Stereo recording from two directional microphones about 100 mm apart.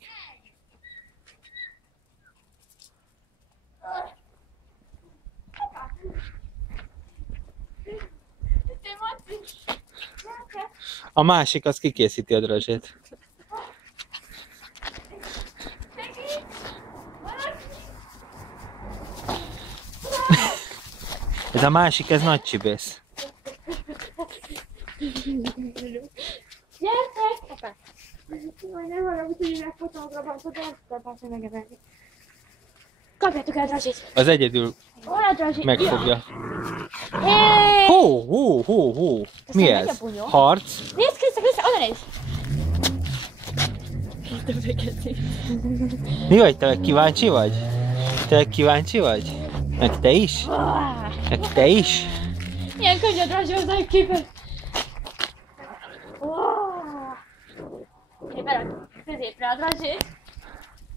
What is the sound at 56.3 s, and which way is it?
Bird, 35° left (ahead or behind).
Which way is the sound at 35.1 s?
45° left (ahead or behind).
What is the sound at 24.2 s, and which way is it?
Dog, 40° left (ahead or behind).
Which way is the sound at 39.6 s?
45° right (ahead or behind).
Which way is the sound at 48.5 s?
10° right (ahead or behind).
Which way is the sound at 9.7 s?
40° left (ahead or behind).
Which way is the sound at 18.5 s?
35° left (ahead or behind).